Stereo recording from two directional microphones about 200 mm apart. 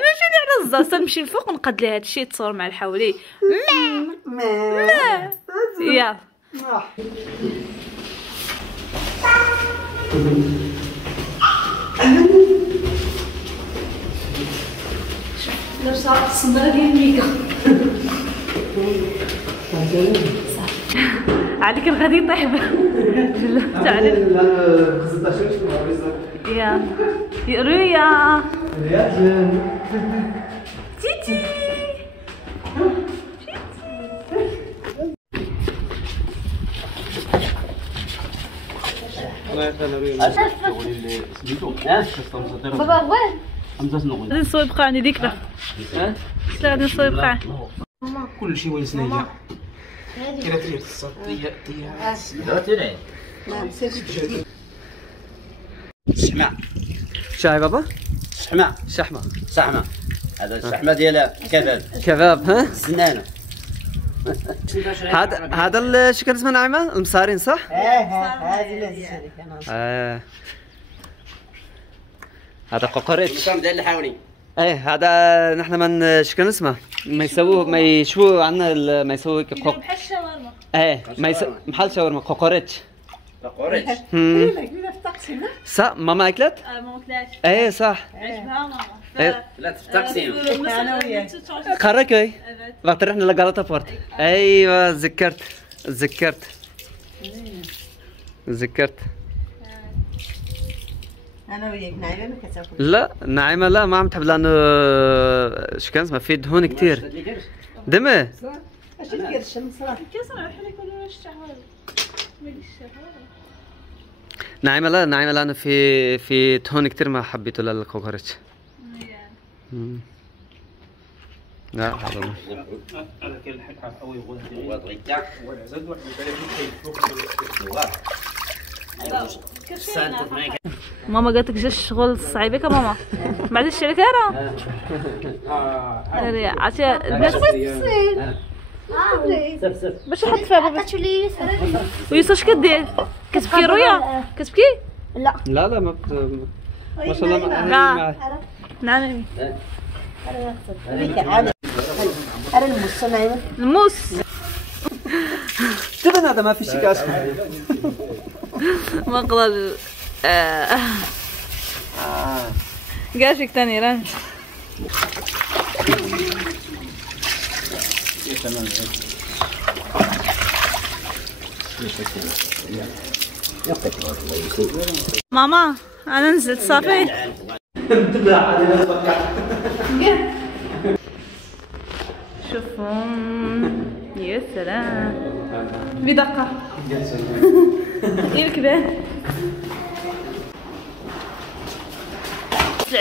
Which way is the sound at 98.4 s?
15° right (ahead or behind).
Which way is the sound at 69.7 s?
10° right (ahead or behind).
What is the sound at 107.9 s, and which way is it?
Speech, 10° right (ahead or behind).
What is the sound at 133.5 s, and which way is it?
Speech, 5° right (ahead or behind).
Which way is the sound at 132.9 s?
40° right (ahead or behind).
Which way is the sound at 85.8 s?
20° right (ahead or behind).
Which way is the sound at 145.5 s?
35° right (ahead or behind).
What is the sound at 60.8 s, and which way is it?
Speech, 35° right (ahead or behind).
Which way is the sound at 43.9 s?
5° right (ahead or behind).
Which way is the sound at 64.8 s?
10° right (ahead or behind).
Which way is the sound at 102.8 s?
20° right (ahead or behind).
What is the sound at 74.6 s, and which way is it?
A man's voice, 20° right (ahead or behind).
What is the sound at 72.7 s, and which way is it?
A man's voice, 15° right (ahead or behind).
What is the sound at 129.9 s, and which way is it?
Speech, 35° right (ahead or behind).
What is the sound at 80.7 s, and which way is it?
Speech, 25° right (ahead or behind).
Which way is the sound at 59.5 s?
35° right (ahead or behind).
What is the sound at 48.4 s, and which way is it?
Speech, 5° right (ahead or behind).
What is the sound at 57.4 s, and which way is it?
Speech, 10° right (ahead or behind).